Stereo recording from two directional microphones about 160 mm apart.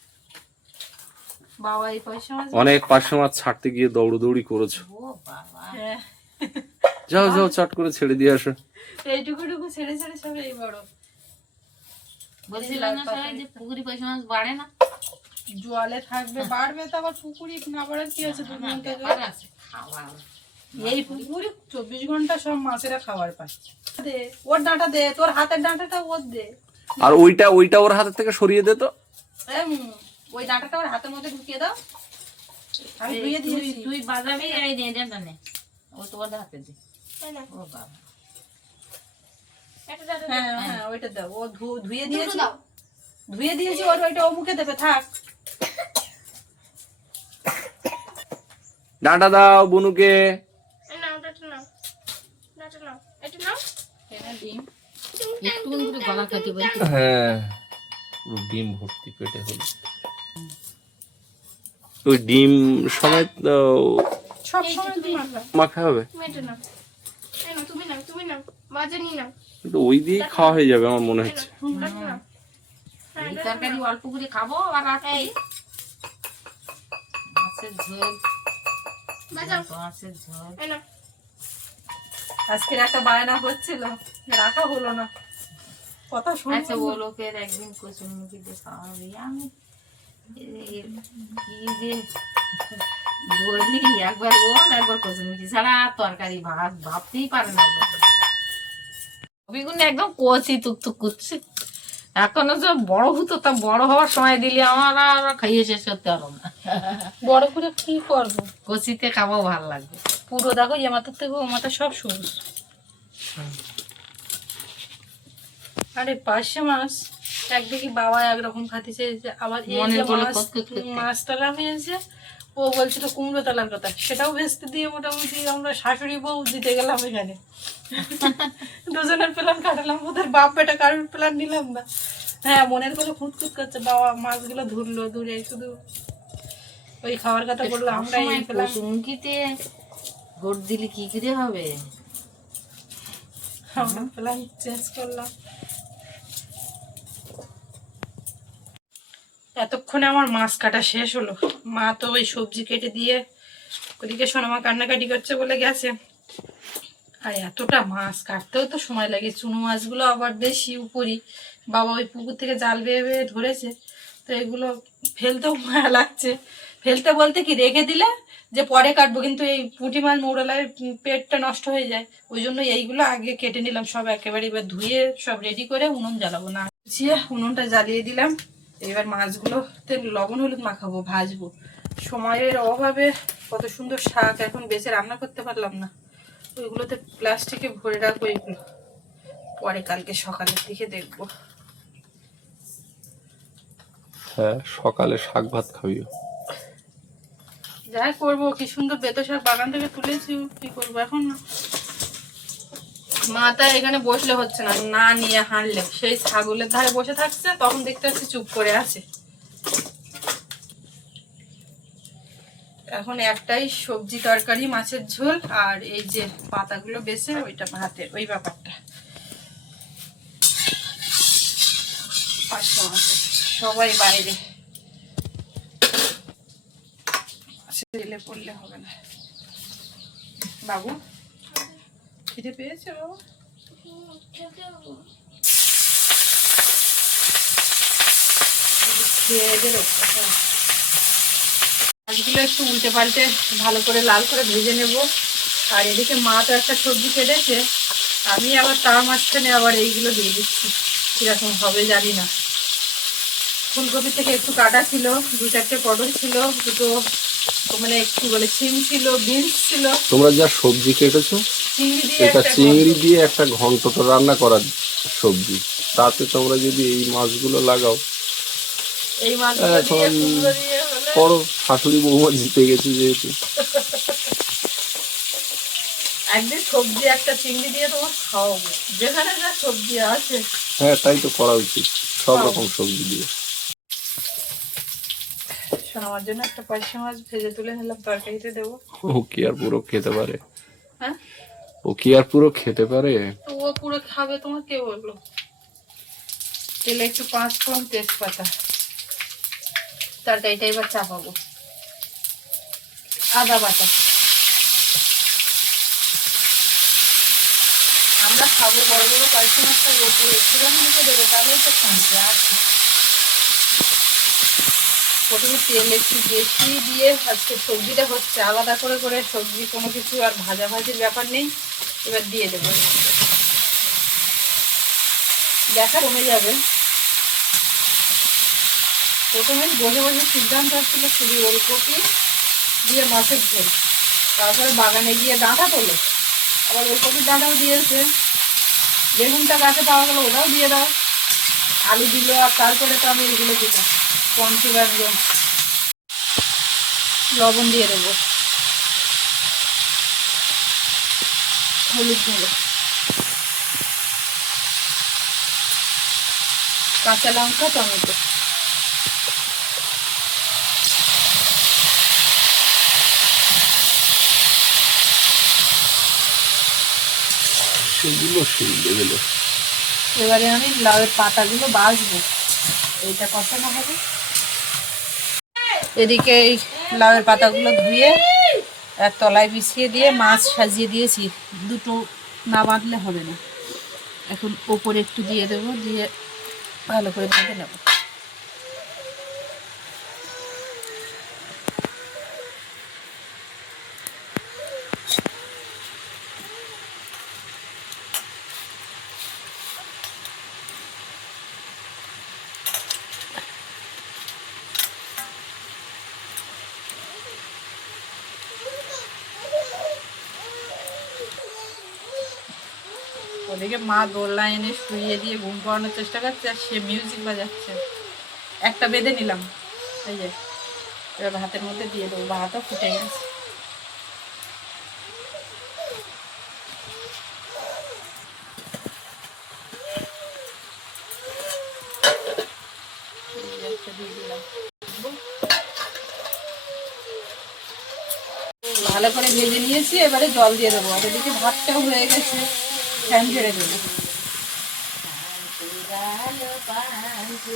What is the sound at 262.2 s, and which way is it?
Speech, centre (ahead or behind).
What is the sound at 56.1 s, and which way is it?
Speech, 35° right (ahead or behind).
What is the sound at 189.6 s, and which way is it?
Speech, 10° right (ahead or behind).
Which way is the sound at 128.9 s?
Centre (ahead or behind).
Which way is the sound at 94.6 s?
10° left (ahead or behind).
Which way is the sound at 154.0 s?
Centre (ahead or behind).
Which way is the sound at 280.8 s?
5° right (ahead or behind).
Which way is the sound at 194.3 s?
15° right (ahead or behind).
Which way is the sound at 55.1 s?
60° right (ahead or behind).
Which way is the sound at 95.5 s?
10° right (ahead or behind).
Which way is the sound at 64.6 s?
10° left (ahead or behind).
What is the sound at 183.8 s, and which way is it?
Speech, 10° right (ahead or behind).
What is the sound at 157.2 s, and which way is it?
Speech, 5° right (ahead or behind).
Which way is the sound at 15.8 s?
5° left (ahead or behind).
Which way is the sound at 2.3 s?
10° right (ahead or behind).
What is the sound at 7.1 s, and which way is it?
Speech, 5° right (ahead or behind).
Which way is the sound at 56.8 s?
5° right (ahead or behind).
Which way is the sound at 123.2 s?
5° left (ahead or behind).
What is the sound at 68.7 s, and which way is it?
A woman's voice, 20° right (ahead or behind).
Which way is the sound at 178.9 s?
15° right (ahead or behind).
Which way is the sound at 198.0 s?
10° right (ahead or behind).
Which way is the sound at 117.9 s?
Centre (ahead or behind).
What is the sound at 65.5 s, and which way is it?
Speech, 15° right (ahead or behind).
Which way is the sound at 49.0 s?
10° right (ahead or behind).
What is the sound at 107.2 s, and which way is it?
Speech, 5° left (ahead or behind).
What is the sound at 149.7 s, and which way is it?
Speech, centre (ahead or behind).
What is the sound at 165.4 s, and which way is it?
Speech, 10° right (ahead or behind).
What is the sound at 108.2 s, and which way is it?
Speech, 20° right (ahead or behind).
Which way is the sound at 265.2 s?
5° left (ahead or behind).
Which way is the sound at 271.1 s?
5° right (ahead or behind).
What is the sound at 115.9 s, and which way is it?
Speech, centre (ahead or behind).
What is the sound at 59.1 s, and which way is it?
Speech, 5° right (ahead or behind).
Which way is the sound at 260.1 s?
5° right (ahead or behind).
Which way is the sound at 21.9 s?
15° left (ahead or behind).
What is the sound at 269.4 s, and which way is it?
Speech, 5° right (ahead or behind).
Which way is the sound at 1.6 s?
15° left (ahead or behind).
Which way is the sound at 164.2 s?
10° right (ahead or behind).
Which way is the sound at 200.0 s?
Centre (ahead or behind).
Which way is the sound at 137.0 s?
5° left (ahead or behind).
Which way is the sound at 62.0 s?
Centre (ahead or behind).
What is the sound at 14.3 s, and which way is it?
Speech, 5° right (ahead or behind).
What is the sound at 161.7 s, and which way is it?
Speech, 15° right (ahead or behind).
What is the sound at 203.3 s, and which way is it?
Speech, 10° right (ahead or behind).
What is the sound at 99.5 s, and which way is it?
Speech, centre (ahead or behind).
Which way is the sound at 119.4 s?
Centre (ahead or behind).